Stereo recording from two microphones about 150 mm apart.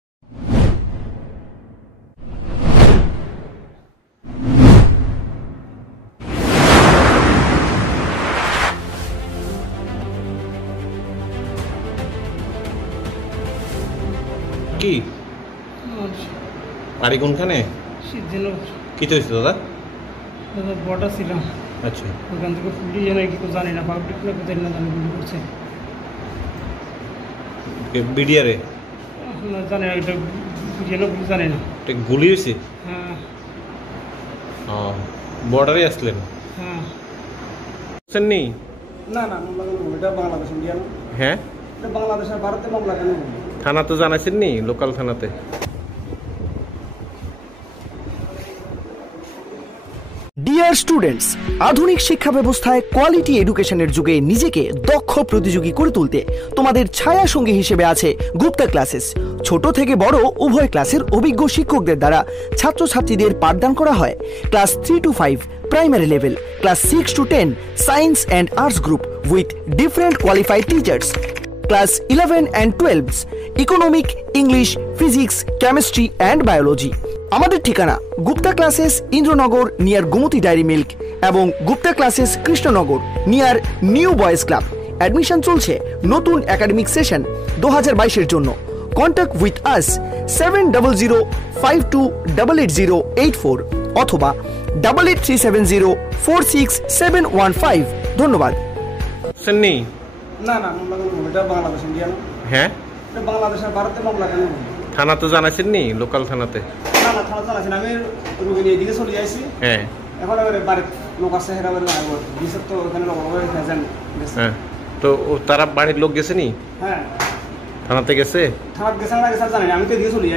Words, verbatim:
কি বাড়ি কোনখানে? কি হয়েছে দাদা? দাদা বড়া ছিলাম। আচ্ছা, ওখান থেকে পুলিশ জানাই কি জানি না, পাবলিক না কোথায় না জানি গুলি করছে। বিডিআরে না জানি না, এটা যেন জানি না। এটা গুলি হয়েছে? হ্যাঁ। ও বর্ডারে আসলেন? হ্যাঁ। বুঝছেন নি? না না, মামলা কেন? এটা বাংলাদেশ ইন্ডিয়া না। হ্যাঁ, এটা বাংলাদেশ আর ভারতে মামলা কেন? থানা তো জানাইছেন নি? লোকাল থানাতে ডিয়ার স্টুডেন্টস, আধুনিক শিক্ষা ব্যবস্থায় কোয়ালিটি এডুকেশনের যুগে নিজেকে দক্ষ প্রতিযোগী করে তুলতে তোমাদের ছায়া সঙ্গী হিসেবে আছে গুপ্তা ক্লাসেস। ছোট থেকে বড় উভয় ক্লাসের অভিজ্ঞ শিক্ষকদের দ্বারা ছাত্রছাত্রীদের পাঠদান করা হয়। Class three two five primary level, class six two ten science and arts group with different qualified teachers. Class eleven and twelve Economic, English, Physics, Chemistry and Biology. আমাদের ঠিকানা Gupta classes Indranagar near Gomti diary milk এবং Gupta classes Krishnanagar near new boys club. Admission চলছে নতুন academic session দু হাজার বাইশের জন্য। Contact with us seven double zero five two double eight zero eight four অথবা double eight three seven zero four six seven one five. ধন্যবাদ। সন্নি না না, এটা বাংলাদেশ ইন্ডিয়া না। হ্যাঁ, এটা বাংলাদেশ আর ভারতে মামলা কেন? থানা তো জানাইছেন নি? লোকাল থানাতে? না না, থানা জানাইছেন। আমি রোগী নিয়ে এদিকে চলে যাইছি। হ্যাঁ, এখন আবার বাড়ির লোক আছে, হেরা বাড়ি লাগবে দিছত তো ওখানে লোক হয়ে ফেজেন। হ্যাঁ, তো তারা বাড়ির লোক গেছে নি? হ্যাঁ, থানাতে গেছে? থানাতে গেছে না গেছে জানি না, আমি তো এদিকে চলে যাই।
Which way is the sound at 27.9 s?
45° left (ahead or behind).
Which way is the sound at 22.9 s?
5° right (ahead or behind).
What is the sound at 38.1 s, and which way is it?
Speech, 10° left (ahead or behind).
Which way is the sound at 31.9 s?
45° left (ahead or behind).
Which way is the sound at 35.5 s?
40° left (ahead or behind).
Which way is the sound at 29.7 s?
5° right (ahead or behind).